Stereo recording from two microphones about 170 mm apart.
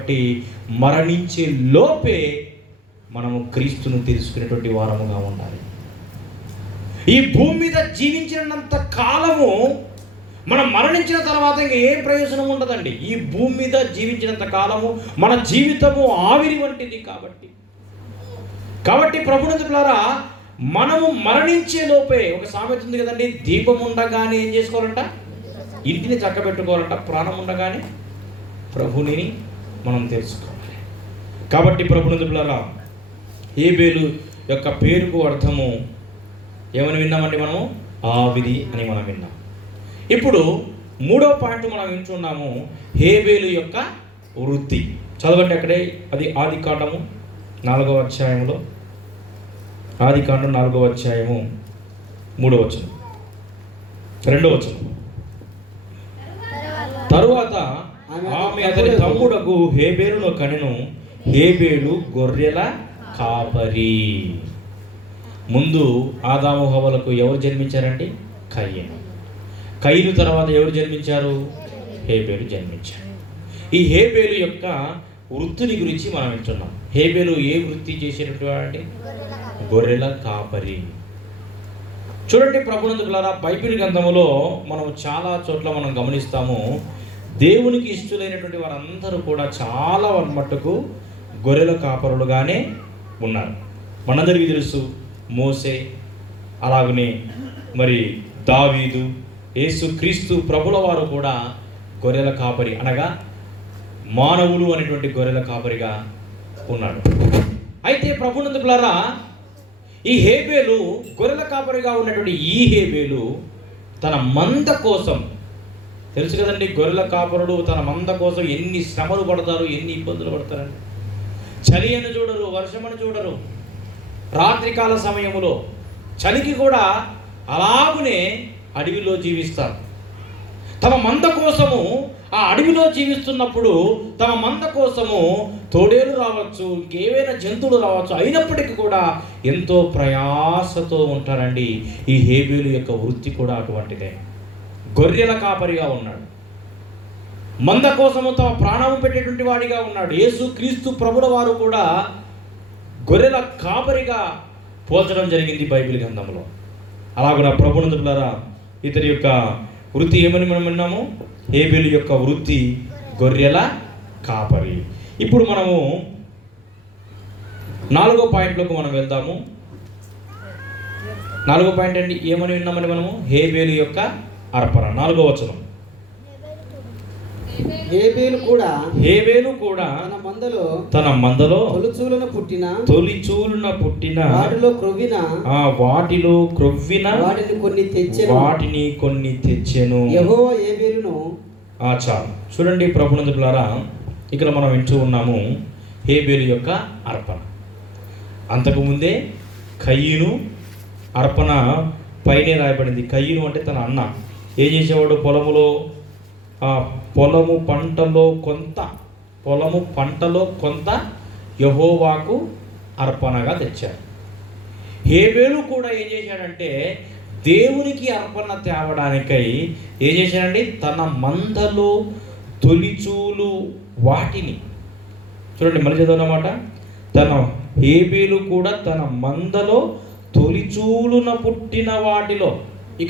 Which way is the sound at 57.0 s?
35° right (ahead or behind).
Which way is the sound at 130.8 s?
35° right (ahead or behind).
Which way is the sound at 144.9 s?
35° right (ahead or behind).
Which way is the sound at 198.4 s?
35° right (ahead or behind).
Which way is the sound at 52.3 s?
35° right (ahead or behind).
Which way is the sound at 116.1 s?
35° right (ahead or behind).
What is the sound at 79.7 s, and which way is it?
A man's voice, 35° right (ahead or behind).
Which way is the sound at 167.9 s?
35° right (ahead or behind).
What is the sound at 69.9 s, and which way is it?
A man's voice, 35° right (ahead or behind).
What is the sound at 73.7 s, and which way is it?
A man's voice, 35° right (ahead or behind).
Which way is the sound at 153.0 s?
35° right (ahead or behind).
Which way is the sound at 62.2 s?
35° right (ahead or behind).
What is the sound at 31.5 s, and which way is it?
Speech, 35° right (ahead or behind).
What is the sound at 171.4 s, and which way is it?
A man's voice, 35° right (ahead or behind).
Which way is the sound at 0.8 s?
35° right (ahead or behind).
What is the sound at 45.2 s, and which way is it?
Speech, 35° right (ahead or behind).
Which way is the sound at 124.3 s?
35° right (ahead or behind).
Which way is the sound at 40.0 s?
35° right (ahead or behind).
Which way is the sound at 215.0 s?
35° right (ahead or behind).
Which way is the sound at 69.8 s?
35° right (ahead or behind).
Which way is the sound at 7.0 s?
35° right (ahead or behind).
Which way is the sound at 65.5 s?
35° right (ahead or behind).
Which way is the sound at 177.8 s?
35° right (ahead or behind).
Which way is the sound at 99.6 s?
35° right (ahead or behind).